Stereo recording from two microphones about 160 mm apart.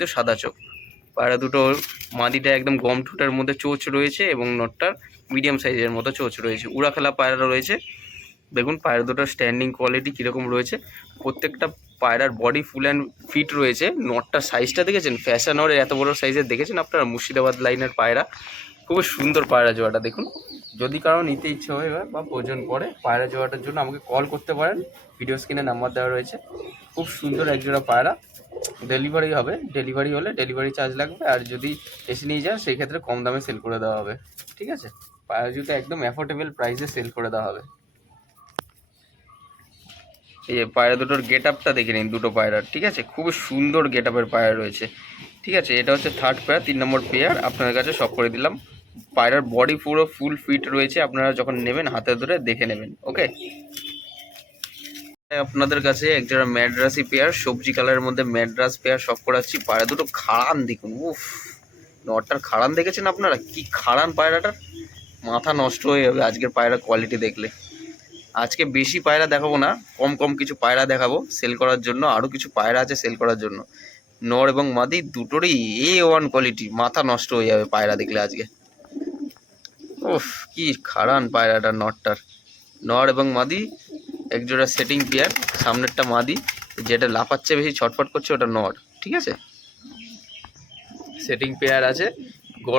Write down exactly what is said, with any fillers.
দেখতে সাদা চোখ। পায়রা দুটো মাদিটা একদম গম ঠোঁটের মধ্যে চোচ রয়েছে এবং নটটার মিডিয়াম সাইজের মতো চোচ রয়েছে। উড়া খেলা পায়রা রয়েছে। দেখুন পায়রা দুটোর স্ট্যান্ডিং কোয়ালিটি কীরকম রয়েছে। প্রত্যেকটা পায়রার বডি ফুল অ্যান্ড ফিট রয়েছে। নটটার সাইজটা দেখেছেন, ফ্যাশন ওর এত বড় সাইজের দেখেছেন আপনারা? মুর্শিদাবাদ লাইনের পায়রা, খুবই সুন্দর পায়রা জোড়াটা দেখুন। যদি কারো নিতে ইচ্ছে হয় বা প্রয়োজন পড়ে পায়রা জোড়াটার জন্য আমাকে কল করতে পারেন, ভিডিও স্ক্রিনে নাম্বার দেওয়া রয়েছে। খুব সুন্দর এক জোড়া পায়রা, ডেলিভারি হবে। ডেলিভারি হলে ডেলিভারি চার্জ লাগবে, আর যদি এসে নিয়ে যান সেই ক্ষেত্রে কম দামে সেল করে দেওয়া হবে। ঠিক আছে, পায়রা জুতো একদম অ্যাফোর্ডেবল প্রাইসে সেল করে দেওয়া হবে। এই যে পায়রা দুটোর গেট আপটা দেখে নিন দুটো পায়রার। ঠিক আছে, খুবই সুন্দর গেট আপের পায়রা রয়েছে। ঠিক আছে, এটা হচ্ছে থার্ড পেয়ার, তিন নম্বর পেয়ার আপনাদের কাছে সব করে দিলাম। পায়রার বডি পুরো ফুল ফিট রয়েছে, আপনারা যখন নেবেন হাতে ধরে দেখে নেবেন। ওকে, আপনাদের কাছে এক জোড়া ম্যাড্রাসি পেয়ার, সবজি কালারের মধ্যে ম্যাড্রাস পেয়ার শখ করাচ্ছি। পায়রা দুটো খাড়ান দেখুন, উফ নটটার খাড়ান দেখেছেন আপনারা? কি খাড়ান পায়রাটার, মাথা নষ্ট হয়ে যাবে আজকের পায়রা কোয়ালিটি দেখলে। আজকে বেশি পায়রা দেখাবো না, কম কম কিছু পায়রা দেখাবো সেল করার জন্য। আরও কিছু পায়রা আছে সেল করার জন্য। নর এবং মাদি দুটোরই এ ওয়ান কোয়ালিটি, মাথা নষ্ট হয়ে যাবে পায়রা দেখলে আজকে। উফ কি খাড়ান পায়রাটার নটটার। নর এবং মাদি একজোড়া সেটিং পেয়ার, সামনেরটা মাদি, যেটা লাফাচ্ছে বেশি ছটফট করছে ওটা নর। ঠিক আছে, সেটিং পেয়ার আছে।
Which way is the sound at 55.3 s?
10° right (ahead or behind).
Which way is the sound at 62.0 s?
Centre (ahead or behind).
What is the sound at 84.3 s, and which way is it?
Speech, 5° right (ahead or behind).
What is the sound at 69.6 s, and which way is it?
Speech, centre (ahead or behind).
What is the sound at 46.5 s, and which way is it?
Speech, 15° right (ahead or behind).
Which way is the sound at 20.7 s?
15° right (ahead or behind).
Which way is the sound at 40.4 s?
15° right (ahead or behind).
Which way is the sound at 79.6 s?
5° right (ahead or behind).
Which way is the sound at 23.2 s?
15° right (ahead or behind).